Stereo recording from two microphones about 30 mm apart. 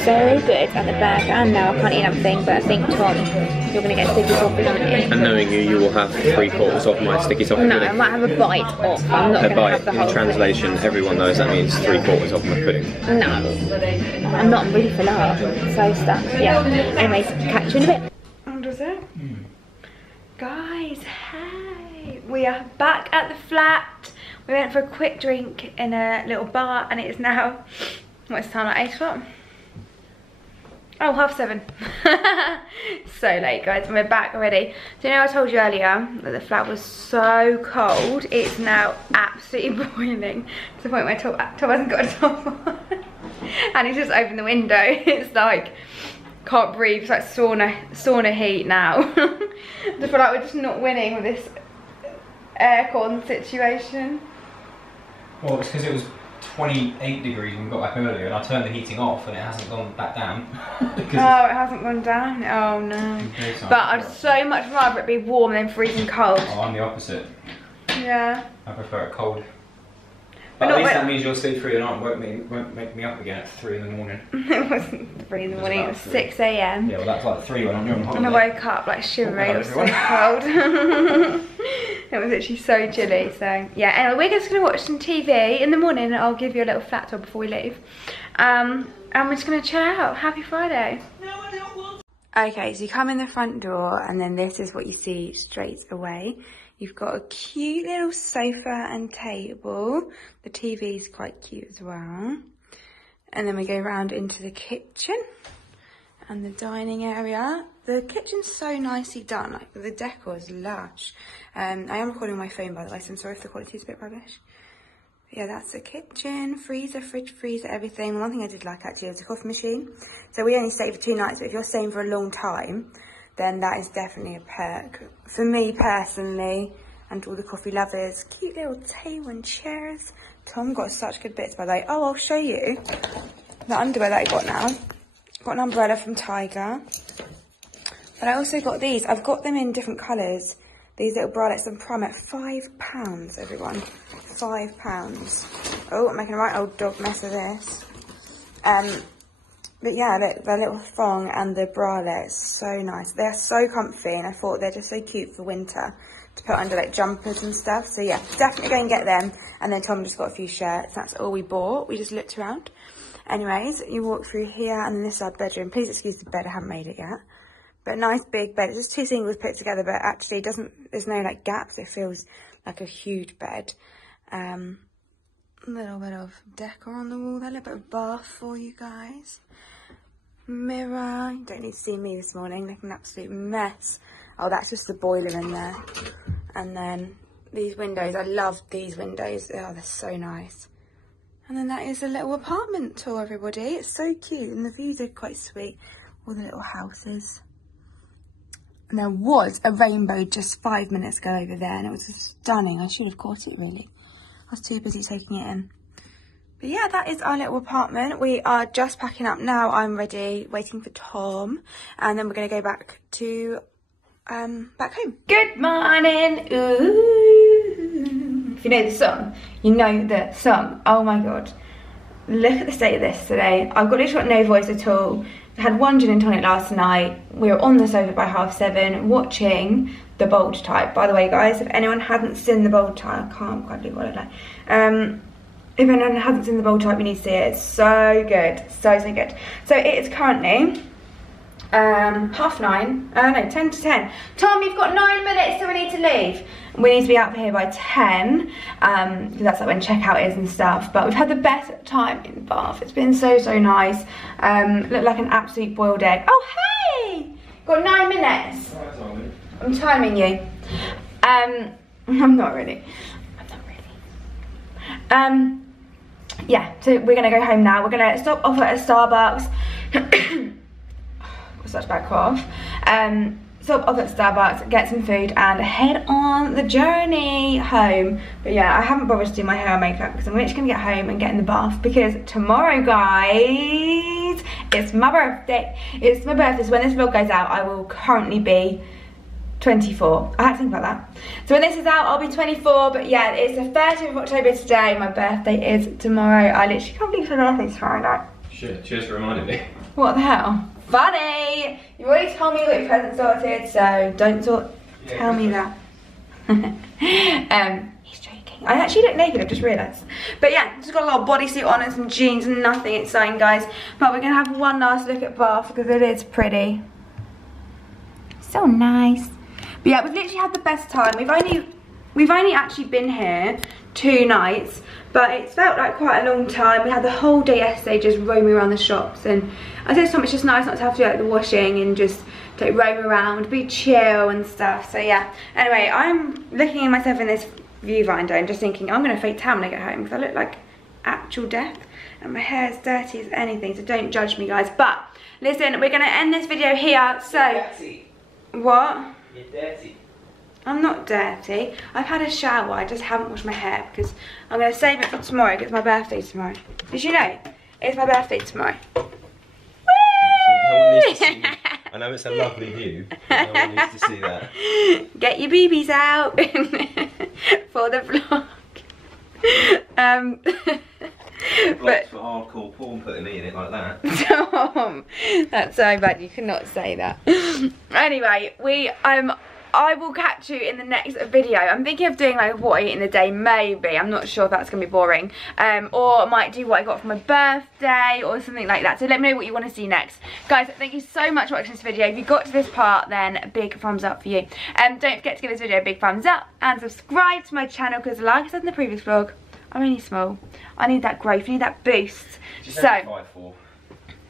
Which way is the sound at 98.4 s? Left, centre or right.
Left.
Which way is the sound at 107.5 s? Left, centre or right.
Right.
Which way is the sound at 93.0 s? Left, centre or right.
Left.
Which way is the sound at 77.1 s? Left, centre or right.
Left.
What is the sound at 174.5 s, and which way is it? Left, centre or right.
A woman's voice, left.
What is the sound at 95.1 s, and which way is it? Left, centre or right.
Speech, left.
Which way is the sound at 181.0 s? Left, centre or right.
Left.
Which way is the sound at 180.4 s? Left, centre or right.
Left.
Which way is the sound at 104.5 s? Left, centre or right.
Left.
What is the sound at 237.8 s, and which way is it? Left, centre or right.
A woman's voice, centre.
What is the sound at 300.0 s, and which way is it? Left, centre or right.
A woman's voice, centre.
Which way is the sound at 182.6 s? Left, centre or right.
Left.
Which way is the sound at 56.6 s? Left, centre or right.
Centre.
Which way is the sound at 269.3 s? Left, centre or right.
Centre.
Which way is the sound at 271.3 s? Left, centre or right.
Centre.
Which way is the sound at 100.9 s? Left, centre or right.
Left.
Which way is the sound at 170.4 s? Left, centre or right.
Left.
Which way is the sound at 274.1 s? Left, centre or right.
Centre.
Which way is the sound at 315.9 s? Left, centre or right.
Centre.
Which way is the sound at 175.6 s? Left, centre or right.
Centre.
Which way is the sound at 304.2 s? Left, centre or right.
Centre.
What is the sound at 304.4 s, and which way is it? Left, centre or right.
A woman's voice, centre.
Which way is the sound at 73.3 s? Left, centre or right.
Centre.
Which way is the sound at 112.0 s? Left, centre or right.
Left.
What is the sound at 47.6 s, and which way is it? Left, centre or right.
A woman's voice, centre.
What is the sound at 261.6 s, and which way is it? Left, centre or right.
A woman's voice, centre.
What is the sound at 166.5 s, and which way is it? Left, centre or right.
A woman's voice, left.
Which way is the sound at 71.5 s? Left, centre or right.
Centre.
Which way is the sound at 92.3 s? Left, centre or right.
Centre.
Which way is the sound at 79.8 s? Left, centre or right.
Left.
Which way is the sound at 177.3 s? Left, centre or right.
Right.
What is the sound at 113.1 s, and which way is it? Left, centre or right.
Speech, left.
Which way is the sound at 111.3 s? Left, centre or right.
Centre.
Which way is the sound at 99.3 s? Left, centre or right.
Left.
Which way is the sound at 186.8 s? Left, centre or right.
Left.